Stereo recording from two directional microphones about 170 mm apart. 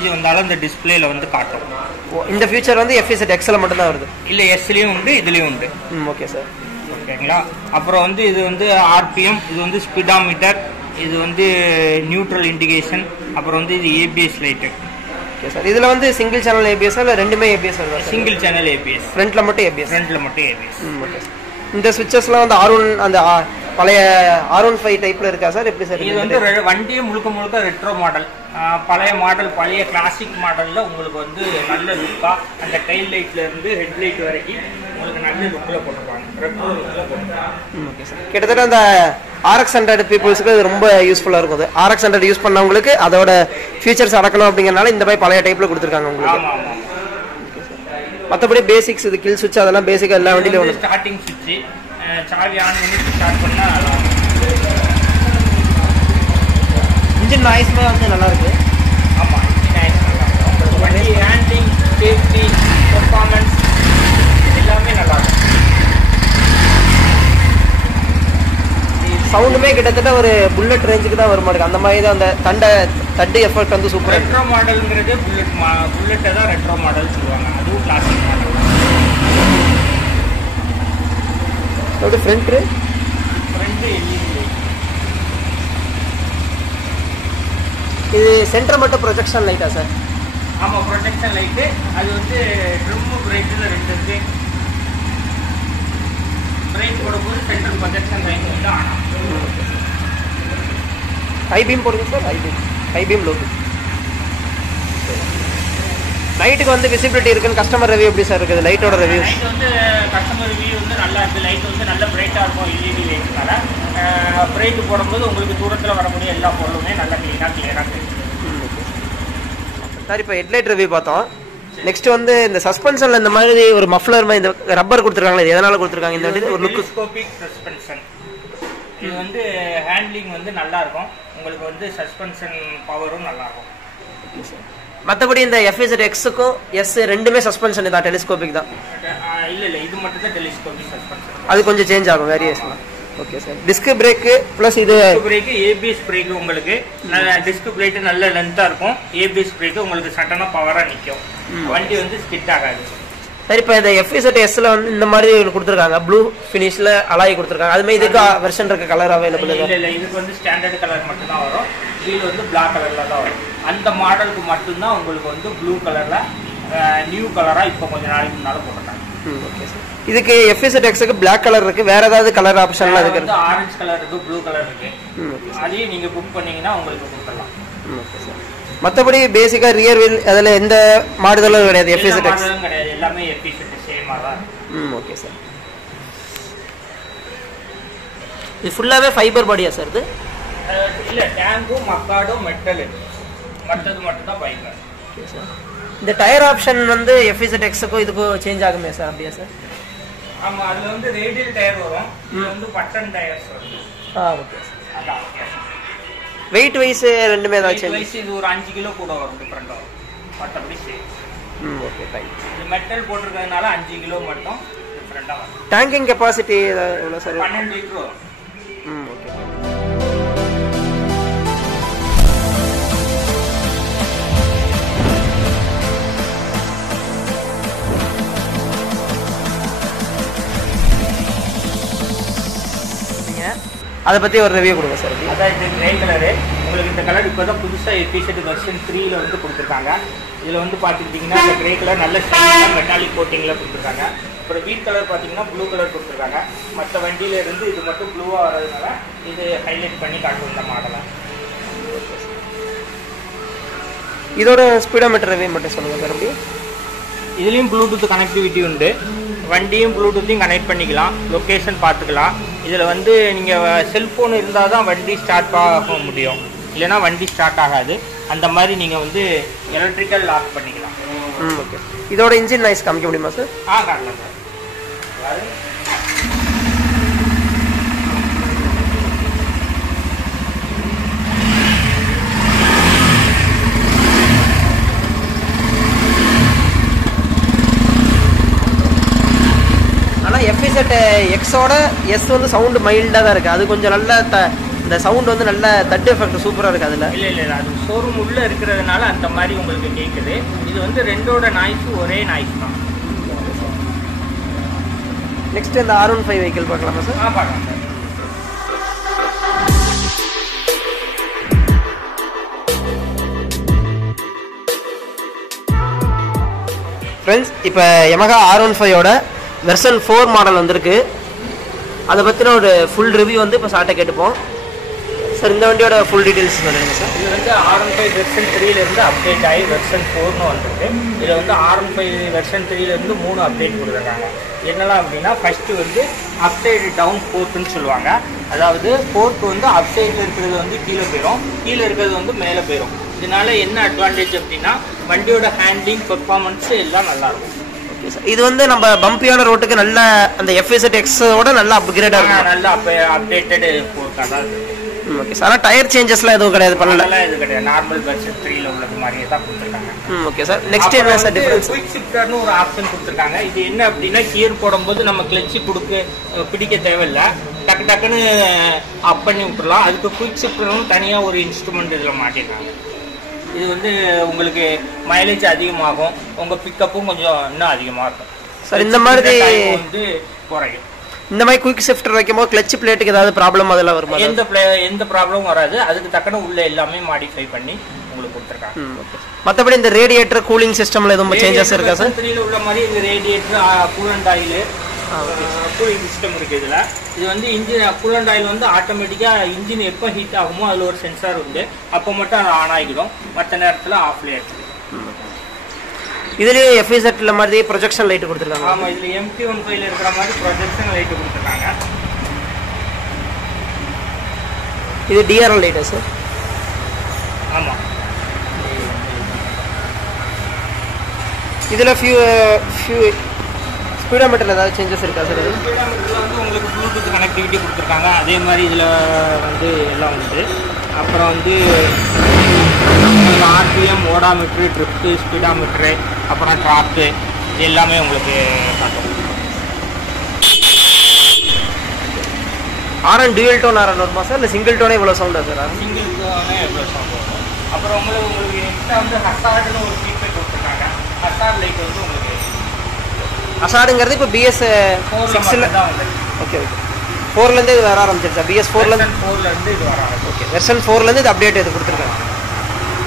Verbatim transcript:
வந்தாலும் இந்த டிஸ்பிளேல வந்து காட்டும். இந்த ஃபீச்சர் வந்து F Z X ல மட்டும் தான் வருது இல்ல S லயும் உண்டு இதுலயும் உண்டு. ம் ஓகே சார். ஓகேங்களா. அப்புறம் வந்து இது வந்து R P M, இது வந்து ஸ்பீடாமீட்டர், இது வந்து நியூட்ரல் இண்டிகேஷன், அப்புறம் வந்து இது A B S light. Okay sir. இதுல வந்து single channel A B S இல்ல ரெண்டுமே A B S வருதா? Single channel A B S. ஃப்ரண்ட்ல மட்டும் A B S. ஃப்ரண்ட்ல மட்டும் A B S. ம் ஓகே சார். இந்த ஸ்விட்சஸ்லாம் வந்து R one அந்த பழைய R fifteen டைப்ல இருக்கா சார்? எப்படி சார்? இது வந்து வண்டியே முழுக்க முழுக்க ரெட்ரோ மாடல், பழைய மாடல், பழைய கிளாசிக் மாடல்ல உங்களுக்கு வந்து நல்ல லுக்கா அந்த டைல் லைட்ல இருந்து ஹெட் லைட் வரைக்கும் உங்களுக்கு நல்ல லுக்ல போட்டுருப்பாங்க. ரெட்ரோ லுக்ல போட்டுருப்பாங்க. Okay sir. கிட்டத்தட்ட அந்த R X one hundred பீப்புள்ஸ்க்கு இது ரொம்ப யூஸ்ஃபுல்லா இருக்கும். R X one hundred use பண்ணவங்களுக்கு அதோட ஃபீச்சர்ஸ் அடக்கணும் அப்படிங்கறனால இந்த மாதிரி பழைய டைப்ல கொடுத்திருக்காங்க உங்களுக்கு. ஆமா ஆமா. மத்தபடி பேசிக்ஸ் இது கில் சுவிட்ச் அதெல்லாம் பேசிக்கா எல்லா வண்டியில வந்து ஸ்டார்டிங் சுவிட்ச் சாவி ஆன் பண்ணி ஸ்டார்ட் பண்ணா இன்ஜின் நாய்ஸ்மே வந்து நல்லா இருக்கு. ஆமா இன்ஜின் நாய்ஸ் நல்லா இருக்கு. வண்டி ஹேண்ட்லிங், சேஃப்டி, பெர்ஃபார்மன்ஸ் எல்லாமே நல்லா இருக்கு. சவுண்டுமே கிட்டத்தட்ட ஒரு புல்லட் ரேஞ்சுக்கு தான் வர மாட்டேங்குது. அந்த மாதிரி தான் அந்த தண்டை தட்டு எஃபெக்ட் வந்து சூப்பர். ரெட்ரோ மாடல்ங்கிறது புல்லட் புல்லட்டை தான் ரெட்ரோ மாடல் சொல்லுவாங்க. அதுவும் கிளாசிக் மாடல். அதோட ஃப்ரண்ட் ஃப்ரண்ட் இது சென்டர் மட்டும் ப்ரொஜெக்ஷன் லைட்டா சார்? ஆமா ப்ரொஜெக்ஷன் லைட். அது வந்து ட்ரிம் பிரேக்ல ரெண்டு இருக்கு. பிரேக் போடும்போது சென்டர் ப்ரொஜெக்ஷன் லைட் வந்து ஆன் ஆகும். ஹை பீம் போடுங்க sir. High beam high beam low beam. லைட்டுக்கு வந்து விசிபிலிட்டி இருக்குன்னு கஸ்டமர் ரிவ்யூ எப்படி சார் இருக்குது? லைட்டோட ரிவ்யூ லைட் வந்து கஸ்டமர் ரிவ்யூ வந்து நல்லா இருக்கு. லைட் வந்து நல்ல பிரைட்டா இருக்கும். எல்இடி லைட்னால பிரேக் போடும்போது உங்களுக்கு தூரத்தில் வரக்கூடிய எல்லா பொருளுமே நல்லா க்ளீனாக கிளியராக தெரியும் சார். இப்போ ஹெட்லைட் ரிவ்யூ பார்த்தோம். நெக்ஸ்ட் வந்து இந்த சஸ்பென்ஷன்ல இந்த மாதிரி ஒரு மஃப்ளர் மாதிரி இந்த ரப்பர் கொடுத்துருக்காங்க. இது எதனால கொடுத்துருக்காங்க? இந்த வண்டி ஒரு லுக்கோஸ்கோபிக் சஸ்பென்ஷன். இது வந்து ஹேண்ட்லிங் வந்து நல்லா இருக்கும். உங்களுக்கு வந்து சஸ்பென்ஷன் பவரும் நல்லா இருக்கும். மற்றபடி இந்த F Z X-க்கும் S ரெண்டுமே சஸ்பென்ஷன் தான், டெலிஸ்கோபிக் தான். இல்ல இல்ல இது மட்டும் தான் டெலிஸ்கோபிக் சஸ்பென்ஷன். அது கொஞ்சம் சேஞ்ச் ஆகும் variation. Okay sir. Disc brake plus இது break A B S break உங்களுக்கு நல்ல டிஸ்க் பிளேட் நல்ல லென்த்தா இருக்கும். A B S பிரேக் உங்களுக்கு சட்டனா பவரா நிக்கும். வண்டி வந்து ஸ்கிட் ஆகாது. சரி இப்போ இந்த F Z S ல வந்து இந்த மாதிரி கொடுத்திருக்காங்க. ப்ளூ ஃபினிஷ்ல அலாய் கொடுத்திருக்காங்க. அதுமே இதுக்கு வெர்ஷன் இருக்க கலர் அவேலபிள் இல்ல? இல்ல இதுக்கு வந்து ஸ்டாண்டர்ட் கலர் மட்டும் தான் வரும். வீல் வந்து பிளாக் கலர்ல தான் வரும். அந்த மாடலுக்கு மட்டும்தான் உங்களுக்கு வந்து ப்ளூ கலர்ல நியூ கலரா இப்போ கொஞ்ச நாளைக்கு முன்னால போட்டுட்டாங்க. Okay sir. இதுக்கு F Z X-க்கு பிளாக் கலர் இருக்கு. வேற ஏதாவது கலர் ஆப்ஷன்லாம் இருக்கு? வந்து ஆரஞ்சு கலர் இருக்கு, ப்ளூ கலர் இருக்கு. அதையும் நீங்க புக் பண்ணீங்கன்னா உங்களுக்கு கொடுக்கலாம். Okay sir. மத்தபடி பேசிக்கா ரியர் வீல் அதல எந்த மாடலும் கிடையாது. F Z X கிடையாது. எல்லாமே F Z சேமா தான். ம் ஓகே சார். இது ஃபுல்லாவே ஃபைபர் பாடியா சார்? இது இல்ல டேங்கும் மக்காடும் மெட்டல். மத்தது மட்டும் தான் ஃபைபர். Okay sir. இந்த டயர் ஆப்ஷன் வந்து F Z X-க்கு இதுக்கு சேஞ்ச் ஆகுமே சார்? அப்படியே சார்? ஆமா அதுல வந்து ரேடியல் டயர் வரும். இது வந்து பட்டன் டயர்ஸ் வரும். ஆ ஓகே சார். அதான் ஓகே. weight வைஸ் ரெண்டுமே தான் சேஞ்ச். weight இது ஒரு அஞ்சு கிலோ கூட வரும். டிஃபரண்ட் வரும். மத்தபடி சேம். ம் ஓகே ஃபைன். இது மெட்டல் போட்டுறதுனால அஞ்சு கிலோ மட்டும் டிஃபரண்டா வரும். டேங்கிங் கெபாசிட்டி எவ்வளவு சார்? பன்னெண்டு லிட்டர் வரும். ம் ஓகே. அதை பத்தி ஒரு ரிவ்யூ கொடுங்க சார். அதான் இது கிரே கலரு. உங்களுக்கு இந்த கலர் இப்போ தான் புதுசாக F Z வெர்ஷன் த்ரீல வந்து கொடுத்துருக்காங்க. இதில் வந்து பார்த்துக்கிட்டிங்கன்னா இந்த கிரே கலர் நல்ல ஸ்டைலாக மெட்டாலிக் கோட்டிங்கில் கொடுத்துருக்காங்க. அப்புறம் வீல் கலர் பார்த்தீங்கன்னா ப்ளூ கலர் கொடுத்துருக்காங்க. மற்ற வண்டியில இருந்து இது மட்டும் ப்ளூவாக வர்றதுனால இது ஹைலைட் பண்ணி காட்டும் இந்த மாடலை. இதோட ஸ்பீடோமீட்டர் ரிவ்யூ மட்டும் சொல்லுங்க மறுபடியும். இதுலயும் ப்ளூடூத் கனெக்டிவிட்டி உண்டு. வண்டியும் ப்ளூடூத்தையும் கனெக்ட் பண்ணிக்கலாம், லொக்கேஷன் பார்த்துக்கலாம். இதில் வந்து நீங்கள் செல்ஃபோன் இருந்தால் தான் வண்டி ஸ்டார்ட் ஆக முடியும், இல்லைனா வண்டி ஸ்டார்ட் ஆகாது. அந்த மாதிரி நீங்கள் வந்து எலக்ட்ரிக்கல் லாக் பண்ணிக்கலாம். ம் ஓகே. இதோட இன்ஜின் நாய்ஸ் காமிக்க முடியுமா சார்? ஆ காட்டலாம் சார். ஆனால் எஃப்இசட் எக்ஸோட எஸ் வந்து சவுண்டு மைல்டாக தான் இருக்குது. அது கொஞ்சம் நல்ல த இந்த சவுண்ட் வந்து நல்ல தட்டு எஃபெக்ட் சூப்பராக இருக்குது அதில். இல்லை இல்லை அது ஷோரூம் உள்ளே இருக்கிறதுனால அந்த மாதிரி உங்களுக்கு கேட்குது. இது வந்து ரெண்டோட நாய்ஸும் ஒரே நாய்ஸ் தான். நெக்ஸ்ட் இந்த ஆர் ஒன் ஃபைவ் வெஹிக்கிள் பார்க்கலாமா சார்? ஆ பார்க்கலாம் சார். ஃப்ரெண்ட்ஸ், இப்போ Yamaha R one ஃபைவோட version four model வந்திருக்கு. அதை பற்றின ஒரு ஃபுல் ரிவ்யூ வந்து இப்போ சார்ட்டை கேட்டுப்போம். சார் இந்த வண்டியோட ஃபுல் டீட்டெயில்ஸ் சொல்லுங்கள் சார். இது வந்து R one five version த்ரீலேருந்து update ஆகி வெர்ஷன் ஃபோர்னு வந்துருக்கு. இதில் வந்து ஆர் ஒன் ஃபைவ் வெர்ஷன் த்ரீலேருந்து மூணு அப்டேட் கொடுத்துருக்காங்க. என்னெல்லாம் அப்படின்னா, ஃபஸ்ட்டு வந்து அப்சைடு டவுன் போர்ட்டுன்னு சொல்லுவாங்க. அதாவது போர்ட் வந்து அப்சைடில் இருக்கிறது வந்து கீழே போயிடும், கீழே இருக்கிறது வந்து மேலே போயிடும். இதனால என்ன அட்வான்டேஜ் அப்படின்னா, வண்டியோட ஹேண்ட்லிங் பெர்ஃபார்மன்ஸு எல்லாம் நல்லாயிருக்கும். இது வந்து நம்ம பம்பியான ரோட்டுக்கு நல்ல அந்த எஃப்இசட் எக்ஸோட நல்ல அப்கிரேட் ஆகும், நல்ல அப்டேட்டட் போர்ட் அதான். Okay sir. ஆனால் டயர் சேஞ்சஸ்லாம் எதுவும் கிடையாது, பண்ணலாம் எதுவும் கிடையாது. நார்மல் வெர்ஷன் த்ரீல உள்ளது மாதிரியே தான் கொடுத்துருக்காங்க. ம் ஓகே சார். நெக்ஸ்ட் என்ன சார் டிஃபரன்ஸ்? குயிக் ஷிஃப்டர்னு ஒரு ஆப்ஷன் கொடுத்துருக்காங்க. இது என்ன அப்படின்னா, கியர் போடும்போது நம்ம கிளட்சி கொடுக்க பிடிக்க தேவையில்லை, டக்கு டக்குன்னு அப் பண்ணி விட்டுடலாம். அதுக்கு குயிக் ஷிஃப்டர்னு தனியாக ஒரு இன்ஸ்ட்ருமெண்ட் இதில் மாட்டிருக்காங்க. இது வந்து உங்களுக்கு மைலேஜ் அதிகமாகும், உங்கள் பிக்கப்பும் கொஞ்சம் இன்னும் அதிகமாக இருக்கும் சார். இந்த மாதிரி வந்து குறையும். இந்த மாதிரி குயிக் ஷிஃப்டர் வைக்கும்போது கிளட்ச் பிளேட்டுக்கு ஏதாவது ப்ராப்ளம் அதெல்லாம் வருமா? எந்த பிளே எந்த ப்ராப்ளமும் வராது. அதுக்கு தக்கன உள்ள எல்லாமே மாடிஃபை பண்ணி உங்களுக்கு கொடுத்துருக்காங்க. மற்றபடி இந்த ரேடியேட்டர் கூலிங் சிஸ்டமில் எதுவும் சேஞ்சஸ் இருக்கா சார்? த்ரீல உள்ள மாதிரி இந்த radiator coolant oil cooling system இருக்குது இதில். இது வந்து இன்ஜின் கூலண்ட் ஆயில் வந்து ஆட்டோமேட்டிக்காக இன்ஜின் எப்போ ஹீட் ஆகுமோ அதில் ஒரு சென்சார் உண்டு, அப்போ மட்டும் அது ஆன் ஆகிடும், மற்ற நேரத்தில் ஆஃப்லேயே இருக்குது. இதுலேயே எஃப்இசட்ல மாதிரி ப்ரொஜெக்ஷன் லைட் கொடுத்துருக்காங்க. ஆமாம், இதில் எம்டி ஒன் ஃபைவ்ல இருக்கிற மாதிரி ப்ரொஜெக்ஷன் லைட் கொடுத்துருக்காங்க. இது டிஆர்எல் லைட்டா சார்? ஆமாம். இதில் ஃபியூ ஃபியூ ஸ்பீடோமீட்டரில் ஏதாவது சேஞ்சஸ் இருக்கா சார்? ஸ்பீடோமீட்டரில் வந்து உங்களுக்கு ப்ளூடூத் கனெக்டிவிட்டி கொடுத்துருக்காங்க. அதே மாதிரி இதில் வந்து எல்லாம் உண்டு. அப்புறம் வந்து ஆர்பிஎம், ஓடாமீட்ரு, ட்ரிப்ட்டு, ஸ்பீடாமீட்ரு, அப்புறம் டார்க்கு எல்லாமே உங்களுக்கு காட்டும். ஆரன் டியூயல் டோன் ஆரன் வருமா சார், இல்லை சிங்கிள் டோனே இவ்வளோ சவுண்டா சார்? சிங்கிள் டோனே எவ்வளோ சவுண்ட் வரும். அப்புறம் உங்களுக்கு உங்களுக்கு எக்ஸ்ட்ரா வந்து ஹசார்டுன்னு ஒரு ஃபீட்பேக் கொடுத்துருக்காங்க. ஹசார்ட் லைட் வந்து உங்களுக்கு ஹசார்டுங்கிறது இப்போ பிஎஸ் சிக்ஸில் தான் வந்து. Okay okay. ஃபோர்லேருந்து இது வர ஆரம்பிச்சிருச்சா? பிஎஸ் ஃபோர்லேருந்து ஃபோர்லேருந்து இது வர ஆரம்பிச்சு. ஓகே, வெர்ஷன் ஃபோர்லேருந்து இது அப்டேட் இது கொடுத்துருக்காங்க.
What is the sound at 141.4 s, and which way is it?
A man's voice, 5° left (ahead or behind).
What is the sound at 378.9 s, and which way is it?
Speech, centre (ahead or behind).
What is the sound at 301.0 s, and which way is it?
Speech, 5° left (ahead or behind).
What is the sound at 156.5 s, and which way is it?
A man's voice, centre (ahead or behind).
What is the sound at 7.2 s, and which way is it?
Speech, 65° left (ahead or behind).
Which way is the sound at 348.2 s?
10° left (ahead or behind).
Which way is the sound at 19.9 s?
70° left (ahead or behind).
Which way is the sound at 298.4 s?
Centre (ahead or behind).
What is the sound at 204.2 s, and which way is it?
Speech, 20° right (ahead or behind).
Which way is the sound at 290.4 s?
Centre (ahead or behind).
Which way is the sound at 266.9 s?
5° right (ahead or behind).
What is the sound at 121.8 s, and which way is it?
Speech, 15° left (ahead or behind).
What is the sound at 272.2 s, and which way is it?
Speech, 15° left (ahead or behind).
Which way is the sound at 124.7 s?
5° left (ahead or behind).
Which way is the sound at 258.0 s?
25° right (ahead or behind).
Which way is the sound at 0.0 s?
60° left (ahead or behind).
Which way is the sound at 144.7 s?
30° left (ahead or behind).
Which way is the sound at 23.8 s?
5° right (ahead or behind).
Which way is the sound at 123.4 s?
45° left (ahead or behind).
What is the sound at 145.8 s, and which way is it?
A man's voice, 5° left (ahead or behind).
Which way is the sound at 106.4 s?
10° right (ahead or behind).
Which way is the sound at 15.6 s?
Centre (ahead or behind).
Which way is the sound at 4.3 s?
70° left (ahead or behind).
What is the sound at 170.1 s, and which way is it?
Speech, 15° left (ahead or behind).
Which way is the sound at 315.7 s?
Centre (ahead or behind).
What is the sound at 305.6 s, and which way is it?
Speech, 15° right (ahead or behind).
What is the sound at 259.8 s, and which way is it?
Speech, 10° left (ahead or behind).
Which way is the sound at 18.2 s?
50° left (ahead or behind).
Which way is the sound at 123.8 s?
25° left (ahead or behind).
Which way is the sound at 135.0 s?
5° right (ahead or behind).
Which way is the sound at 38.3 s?
Centre (ahead or behind).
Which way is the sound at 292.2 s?
10° left (ahead or behind).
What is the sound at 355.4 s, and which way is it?
A man's voice, centre (ahead or behind).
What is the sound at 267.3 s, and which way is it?
Speech, 25° right (ahead or behind).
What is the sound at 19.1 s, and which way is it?
Speech, 5° right (ahead or behind).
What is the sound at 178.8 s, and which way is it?
Speech, 15° left (ahead or behind).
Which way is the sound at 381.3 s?
Centre (ahead or behind).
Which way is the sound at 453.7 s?
Centre (ahead or behind).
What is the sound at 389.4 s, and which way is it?
Speech, centre (ahead or behind).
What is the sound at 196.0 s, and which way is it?
A man's voice, 15° right (ahead or behind).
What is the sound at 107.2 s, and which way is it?
A man's voice, 5° left (ahead or behind).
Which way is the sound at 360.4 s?
5° left (ahead or behind).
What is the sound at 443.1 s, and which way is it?
Speech, centre (ahead or behind).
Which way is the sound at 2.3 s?
Centre (ahead or behind).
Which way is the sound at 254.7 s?
10° left (ahead or behind).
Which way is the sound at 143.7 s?
15° left (ahead or behind).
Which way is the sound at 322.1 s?
5° left (ahead or behind).